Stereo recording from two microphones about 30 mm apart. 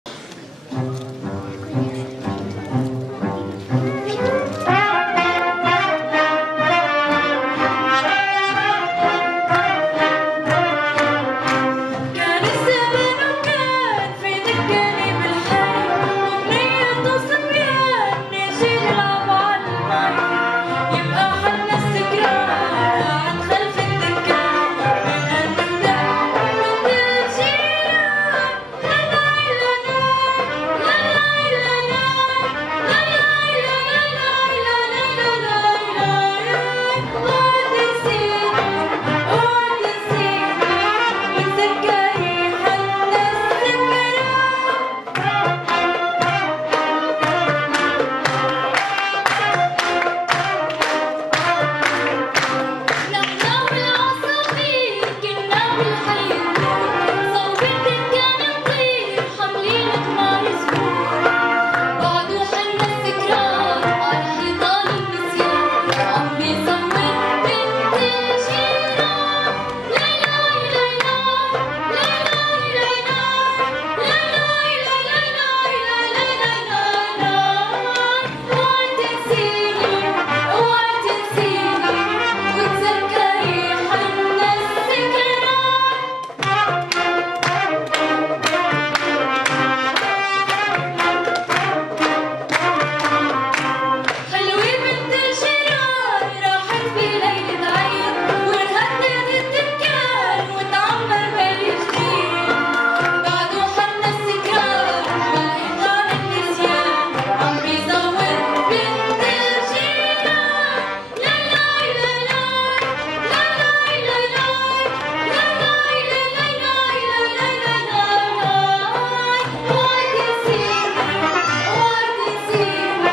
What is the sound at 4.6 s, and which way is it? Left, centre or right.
Music, centre.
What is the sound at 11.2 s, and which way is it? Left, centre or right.
Music, centre.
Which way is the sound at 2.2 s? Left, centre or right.
Centre.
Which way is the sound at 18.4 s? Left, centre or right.
Left.